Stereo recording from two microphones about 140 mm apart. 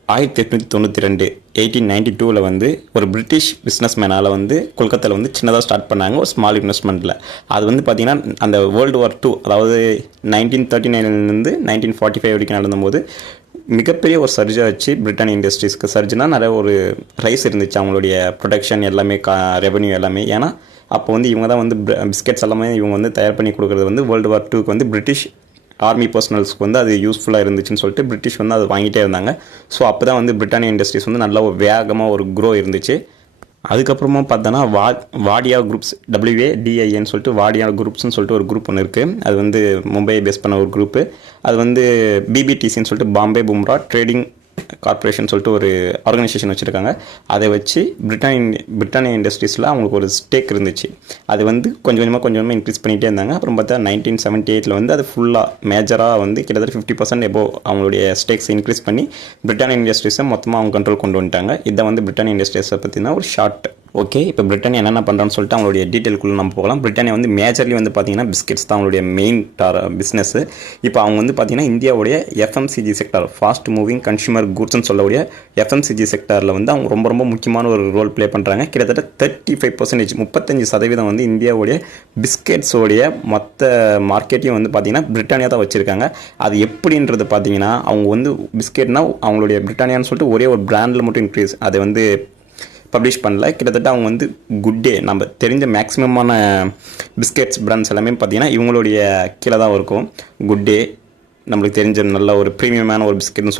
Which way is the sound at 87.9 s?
15° right (ahead or behind).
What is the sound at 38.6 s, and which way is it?
Speech, 25° right (ahead or behind).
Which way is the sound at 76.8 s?
5° right (ahead or behind).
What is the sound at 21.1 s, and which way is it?
Speech, 20° right (ahead or behind).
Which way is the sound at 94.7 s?
30° right (ahead or behind).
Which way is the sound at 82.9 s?
25° right (ahead or behind).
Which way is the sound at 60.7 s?
35° right (ahead or behind).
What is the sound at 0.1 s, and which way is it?
Speech, 40° right (ahead or behind).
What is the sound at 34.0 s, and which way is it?
Speech, 15° right (ahead or behind).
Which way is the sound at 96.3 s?
40° right (ahead or behind).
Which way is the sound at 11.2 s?
20° right (ahead or behind).